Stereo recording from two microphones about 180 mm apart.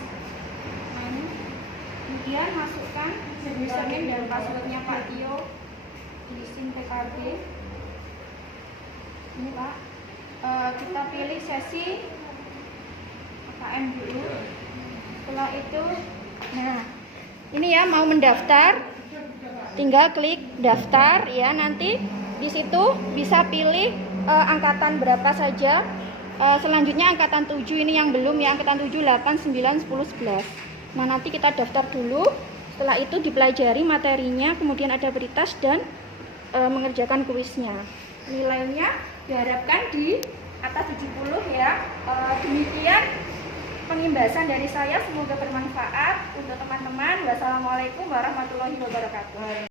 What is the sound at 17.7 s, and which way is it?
A woman's voice, 40° right (ahead or behind).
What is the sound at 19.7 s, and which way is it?
A woman's voice, 35° right (ahead or behind).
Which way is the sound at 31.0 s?
35° right (ahead or behind).